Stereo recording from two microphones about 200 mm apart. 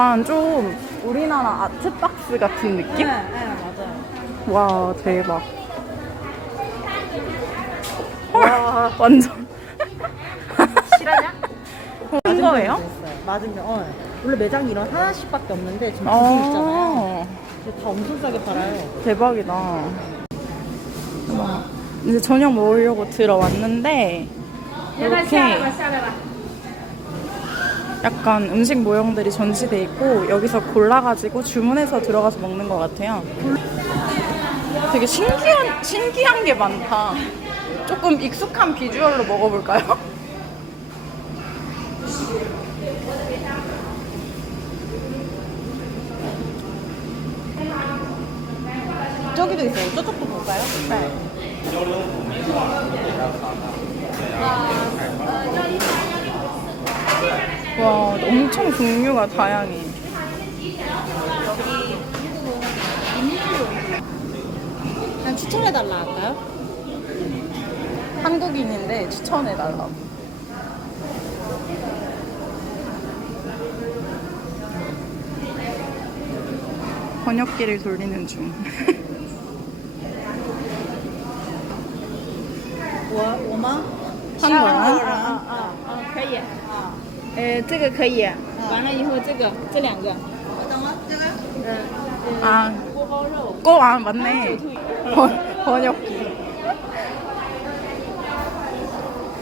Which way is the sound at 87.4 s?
10° left (ahead or behind).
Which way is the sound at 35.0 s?
Centre (ahead or behind).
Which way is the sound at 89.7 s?
30° left (ahead or behind).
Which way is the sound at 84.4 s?
20° left (ahead or behind).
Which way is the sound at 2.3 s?
5° right (ahead or behind).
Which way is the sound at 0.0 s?
Centre (ahead or behind).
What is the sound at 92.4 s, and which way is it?
A woman's voice, 20° left (ahead or behind).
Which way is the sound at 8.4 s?
Centre (ahead or behind).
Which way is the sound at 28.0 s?
5° left (ahead or behind).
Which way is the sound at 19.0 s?
10° left (ahead or behind).